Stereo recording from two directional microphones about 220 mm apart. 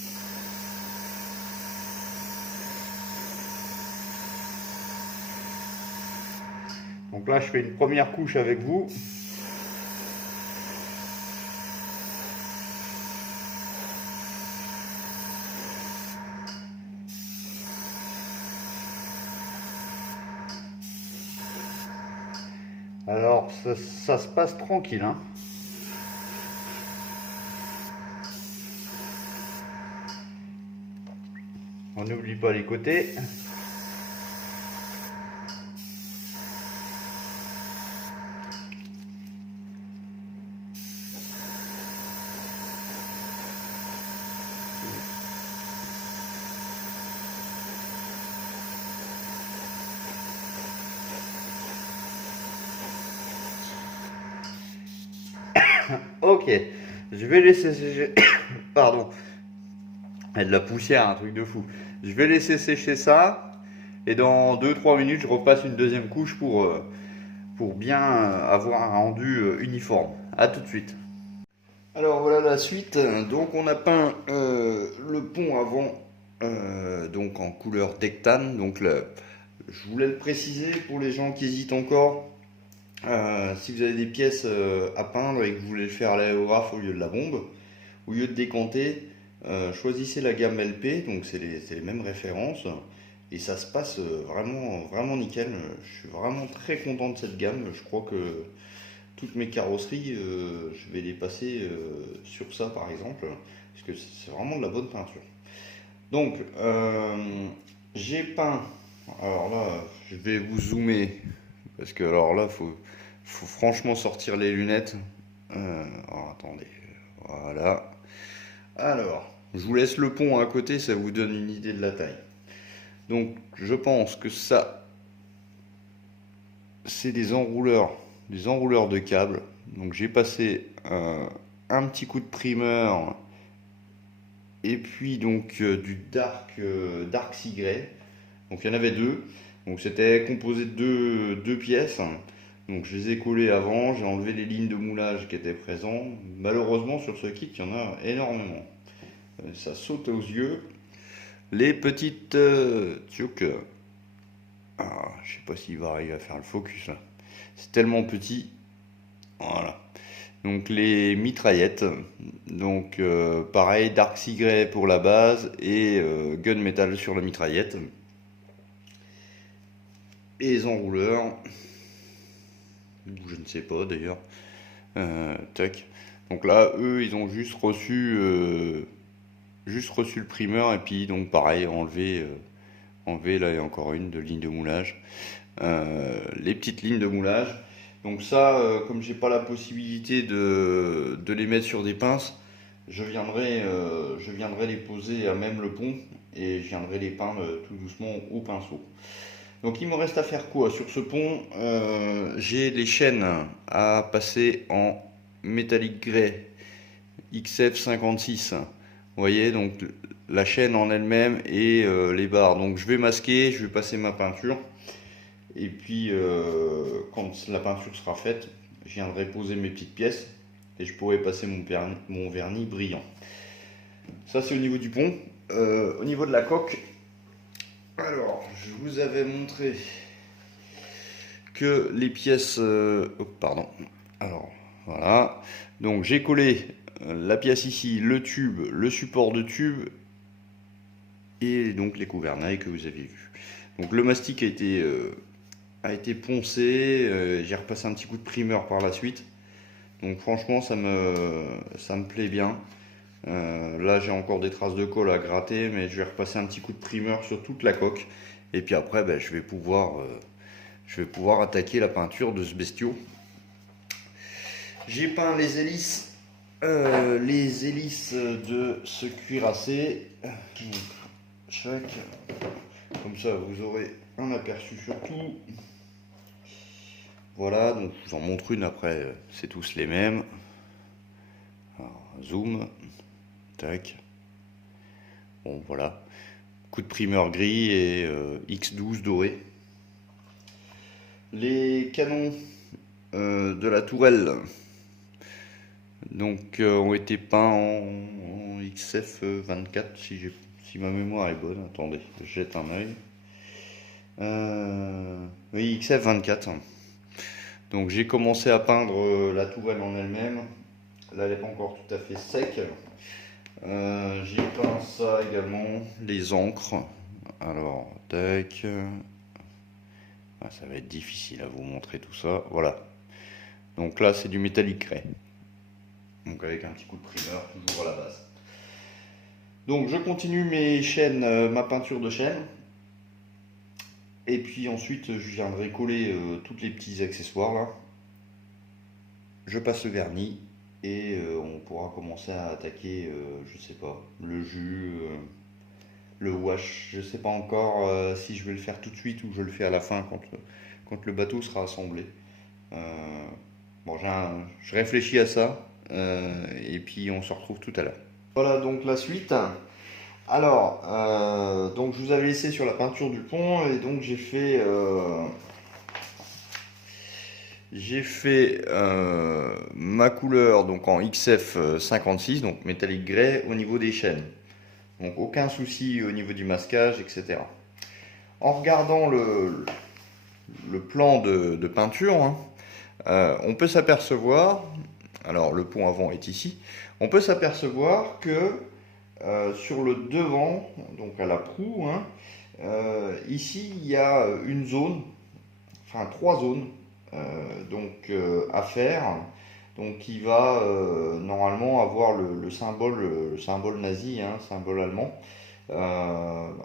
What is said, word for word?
Donc là, je fais une première couche avec vous. Alors, ça, ça se passe tranquille, hein. On n'oublie pas les côtés. Ok, je vais laisser sécher, pardon, il y a de la poussière, un truc de fou. Je vais laisser sécher ça et dans deux trois minutes, je repasse une deuxième couche pour, pour bien avoir un rendu uniforme. A tout de suite. Alors voilà la suite. Donc on a peint euh, le pont avant euh, donc en couleur dectane. Donc le, je voulais le préciser pour les gens qui hésitent encore. Euh, si vous avez des pièces euh, à peindre et que vous voulez le faire à l'aérographe au lieu de la bombe, au lieu de décanter, euh, choisissez la gamme L P, donc c'est les, les mêmes références et ça se passe vraiment, vraiment nickel. Je suis vraiment très content de cette gamme. Je crois que toutes mes carrosseries, euh, je vais les passer euh, sur ça par exemple, parce que c'est vraiment de la bonne peinture. Donc euh, j'ai peint, alors là je vais vous zoomer. Parce que alors là, il faut, faut franchement sortir les lunettes. Euh, alors, attendez, voilà. Alors, je vous laisse le pont à côté, ça vous donne une idée de la taille. Donc, je pense que ça, c'est des enrouleurs, des enrouleurs de câbles. Donc, j'ai passé euh, un petit coup de primeur et puis donc euh, du dark, euh, dark sea grey. Donc, il y en avait deux. Donc c'était composé de deux, deux pièces, donc je les ai collées avant, j'ai enlevé les lignes de moulage qui étaient présentes. Malheureusement sur ce kit il y en a énormément, ça saute aux yeux. Les petites euh, tchouk, ah, je sais pas s'il va arriver à faire le focus là, c'est tellement petit. Voilà, donc les mitraillettes, donc euh, pareil, dark sea grey pour la base et euh, gunmetal sur la mitraillette. Et les enrouleurs, je ne sais pas d'ailleurs, euh, tac. Donc là, eux, ils ont juste reçu, euh, juste reçu le primeur et puis donc pareil, enlevé, euh, enlevé là il y a encore une de ligne de moulage, euh, les petites lignes de moulage. Donc ça, euh, comme j'ai pas la possibilité de, de les mettre sur des pinces, je viendrai, euh, je viendrai les poser à même le pont et je viendrai les peindre tout doucement au pinceau. Donc il me reste à faire quoi sur ce pont? euh, J'ai les chaînes à passer en métallique grès X F cinquante-six. Vous voyez, donc la chaîne en elle-même et euh, les barres. Donc je vais masquer, je vais passer ma peinture. Et puis euh, quand la peinture sera faite, je viendrai poser mes petites pièces et je pourrai passer mon vernis, mon vernis brillant. Ça c'est au niveau du pont. Euh, au niveau de la coque, alors je vous avais montré que les pièces, euh, oh, pardon, alors voilà, donc j'ai collé euh, la pièce ici, le tube, le support de tube et donc les gouvernails que vous avez vu. Donc le mastic a été euh, a été poncé, euh, j'ai repassé un petit coup de primeur par la suite, donc franchement ça me ça me plaît bien. Euh, là j'ai encore des traces de colle à gratter, mais je vais repasser un petit coup de primeur sur toute la coque et puis après ben, je vais pouvoir euh, je vais pouvoir attaquer la peinture de ce bestiau. J'ai peint les hélices euh, les hélices de ce cuirassé. Donc, chaque, comme ça vous aurez un aperçu sur tout. Voilà, donc je vous en montre une après, c'est tous les mêmes. Alors, zoom, tac. Bon voilà, coup de primeur gris et euh, X douze doré. Les canons euh, de la tourelle donc euh, ont été peints en, en X F vingt-quatre si, j'ai, si ma mémoire est bonne. Attendez, je jette un œil. Euh, oui, X F vingt-quatre. Donc j'ai commencé à peindre la tourelle en elle-même. Là elle n'est pas encore tout à fait sec. Euh, j'ai peint ça également, les encres. Alors, tac. Ah, ça va être difficile à vous montrer tout ça. Voilà. Donc là c'est du métallique craie. Donc avec un petit coup de primeur toujours à la base. Donc je continue mes chaînes, euh, ma peinture de chaîne. Et puis ensuite je viendrai coller euh, tous les petits accessoires là. Je passe le vernis et euh, on pourra commencer à attaquer, euh, je sais pas, le jus, euh, le wash. Je sais pas encore euh, si je vais le faire tout de suite ou je le fais à la fin quand, quand le bateau sera assemblé. Euh, bon, j'ai un, je réfléchis à ça. Euh, et puis on se retrouve tout à l'heure. Voilà donc la suite. Alors euh, donc je vous avais laissé sur la peinture du pont et donc j'ai fait euh, j'ai fait euh, ma couleur donc en X F cinquante-six, donc métallique grey au niveau des chaînes, donc aucun souci au niveau du masquage, etc. En regardant le, le plan de, de peinture, hein, euh, on peut s'apercevoir, alors le pont avant est ici, on peut s'apercevoir que euh, sur le devant, donc à la proue, hein, euh, ici il y a une zone, enfin trois zones euh, donc, euh, à faire, donc qui va euh, normalement avoir le, le, symbole, le symbole nazi, hein, symbole allemand. Euh,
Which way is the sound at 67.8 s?
45° left (ahead or behind).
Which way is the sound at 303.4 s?
35° left (ahead or behind).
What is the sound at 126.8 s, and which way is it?
Speech, 40° left (ahead or behind).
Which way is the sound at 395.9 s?
30° left (ahead or behind).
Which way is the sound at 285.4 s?
35° left (ahead or behind).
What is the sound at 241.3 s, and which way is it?
Speech, 45° left (ahead or behind).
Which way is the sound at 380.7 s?
40° left (ahead or behind).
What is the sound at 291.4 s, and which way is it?
Speech, 35° left (ahead or behind).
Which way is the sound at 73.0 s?
40° left (ahead or behind).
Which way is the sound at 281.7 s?
35° left (ahead or behind).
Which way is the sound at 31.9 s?
40° left (ahead or behind).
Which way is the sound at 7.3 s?
40° left (ahead or behind).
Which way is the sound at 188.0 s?
35° left (ahead or behind).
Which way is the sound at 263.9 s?
45° left (ahead or behind).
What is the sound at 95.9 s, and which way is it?
Speech, 35° left (ahead or behind).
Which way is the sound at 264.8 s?
50° left (ahead or behind).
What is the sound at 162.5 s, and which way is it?
Speech, 35° left (ahead or behind).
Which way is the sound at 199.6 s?
30° left (ahead or behind).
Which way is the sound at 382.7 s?
45° left (ahead or behind).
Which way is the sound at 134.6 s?
30° left (ahead or behind).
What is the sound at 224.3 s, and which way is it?
Speech, 35° left (ahead or behind).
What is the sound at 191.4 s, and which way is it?
Speech, 50° left (ahead or behind).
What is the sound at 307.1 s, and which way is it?
Speech, 45° left (ahead or behind).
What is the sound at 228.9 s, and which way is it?
Speech, 50° left (ahead or behind).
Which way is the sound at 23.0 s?
40° left (ahead or behind).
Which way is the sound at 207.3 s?
45° left (ahead or behind).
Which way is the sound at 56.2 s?
40° left (ahead or behind).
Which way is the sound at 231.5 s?
50° left (ahead or behind).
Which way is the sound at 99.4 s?
35° left (ahead or behind).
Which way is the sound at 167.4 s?
45° left (ahead or behind).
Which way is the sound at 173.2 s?
45° left (ahead or behind).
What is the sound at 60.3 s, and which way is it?
A man's voice, 45° left (ahead or behind).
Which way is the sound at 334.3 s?
30° left (ahead or behind).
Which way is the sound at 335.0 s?
30° left (ahead or behind).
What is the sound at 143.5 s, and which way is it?
Speech, 40° left (ahead or behind).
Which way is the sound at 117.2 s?
40° left (ahead or behind).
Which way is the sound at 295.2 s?
45° left (ahead or behind).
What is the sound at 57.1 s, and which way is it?
Speech, 45° left (ahead or behind).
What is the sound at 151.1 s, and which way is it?
A man's voice, 45° left (ahead or behind).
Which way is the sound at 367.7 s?
40° left (ahead or behind).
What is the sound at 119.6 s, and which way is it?
Speech, 50° left (ahead or behind).